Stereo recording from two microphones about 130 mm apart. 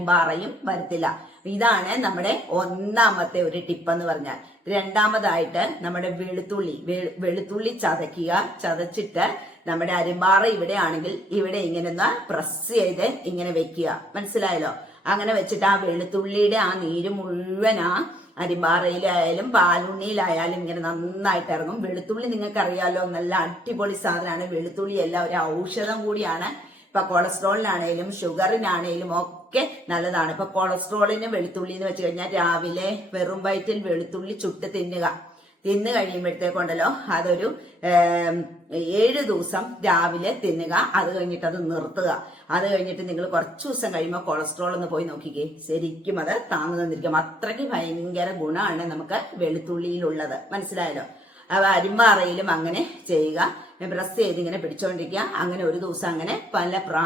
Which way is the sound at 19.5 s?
10° right (ahead or behind).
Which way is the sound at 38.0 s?
10° right (ahead or behind).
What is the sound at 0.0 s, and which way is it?
Speech, 10° right (ahead or behind).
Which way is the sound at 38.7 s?
10° right (ahead or behind).